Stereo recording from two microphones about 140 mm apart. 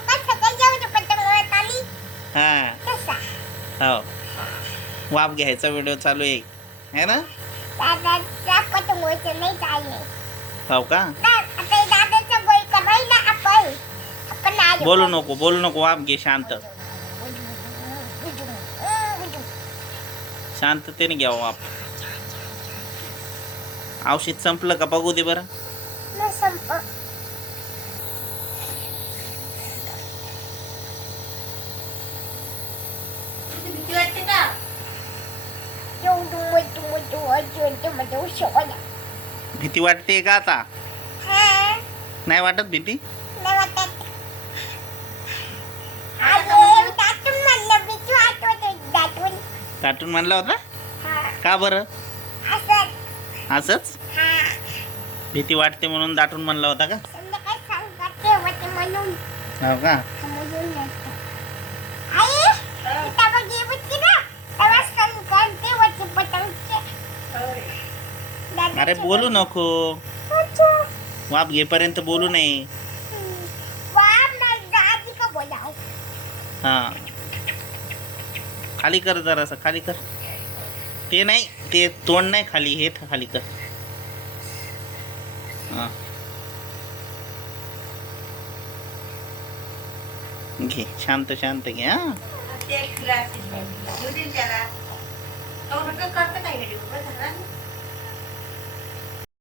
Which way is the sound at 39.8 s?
35° left (ahead or behind).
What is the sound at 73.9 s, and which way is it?
Child singing, 65° left (ahead or behind).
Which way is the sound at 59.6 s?
90° left.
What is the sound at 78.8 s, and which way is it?
A man's voice, 45° left (ahead or behind).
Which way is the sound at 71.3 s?
60° left (ahead or behind).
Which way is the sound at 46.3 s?
50° left (ahead or behind).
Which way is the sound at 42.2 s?
35° left (ahead or behind).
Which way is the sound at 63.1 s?
45° left (ahead or behind).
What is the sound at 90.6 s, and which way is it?
Speech, 55° left (ahead or behind).